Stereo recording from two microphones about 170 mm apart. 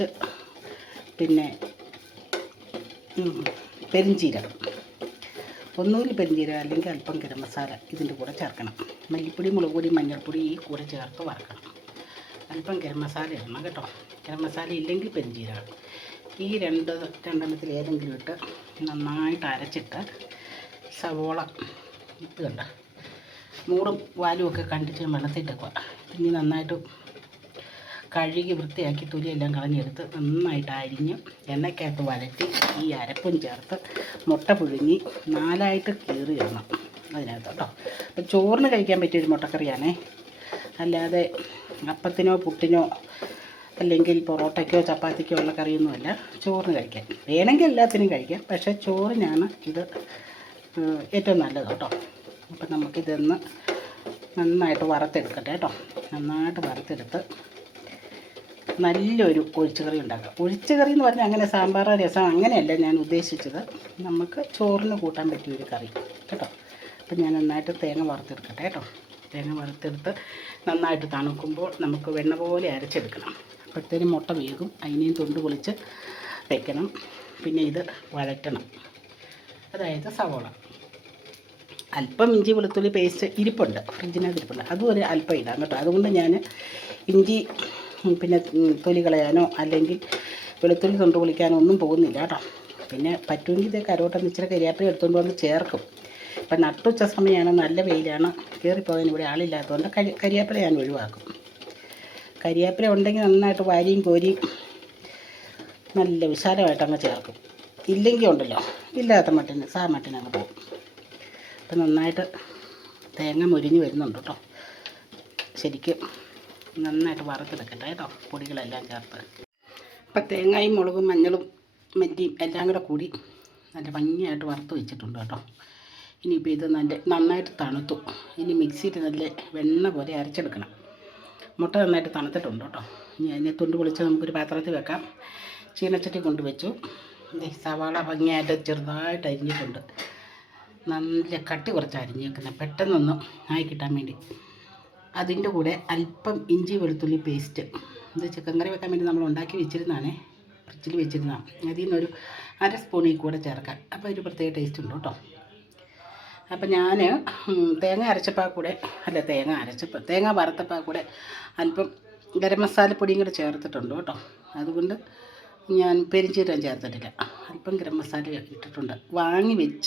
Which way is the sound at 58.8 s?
5° left (ahead or behind).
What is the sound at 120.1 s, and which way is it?
Speech, centre (ahead or behind).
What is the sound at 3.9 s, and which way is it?
Speech, 15° left (ahead or behind).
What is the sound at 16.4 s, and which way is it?
Speech, 5° right (ahead or behind).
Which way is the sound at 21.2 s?
Centre (ahead or behind).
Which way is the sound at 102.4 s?
10° left (ahead or behind).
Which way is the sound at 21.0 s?
Centre (ahead or behind).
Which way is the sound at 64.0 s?
15° left (ahead or behind).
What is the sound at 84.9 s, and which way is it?
Speech, 10° left (ahead or behind).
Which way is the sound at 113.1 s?
Centre (ahead or behind).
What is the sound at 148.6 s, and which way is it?
Speech, 5° left (ahead or behind).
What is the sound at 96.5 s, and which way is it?
Speech, 10° left (ahead or behind).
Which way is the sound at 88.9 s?
10° left (ahead or behind).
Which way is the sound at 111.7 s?
15° left (ahead or behind).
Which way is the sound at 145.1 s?
5° left (ahead or behind).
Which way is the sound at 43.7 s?
10° left (ahead or behind).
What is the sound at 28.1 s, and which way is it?
Speech, 10° left (ahead or behind).